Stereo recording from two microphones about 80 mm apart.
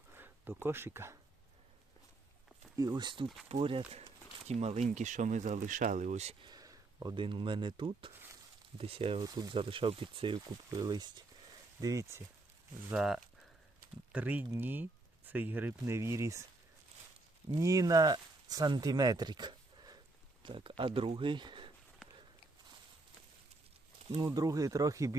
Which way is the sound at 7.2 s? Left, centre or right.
Right.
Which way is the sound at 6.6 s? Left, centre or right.
Right.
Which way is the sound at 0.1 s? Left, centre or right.
Right.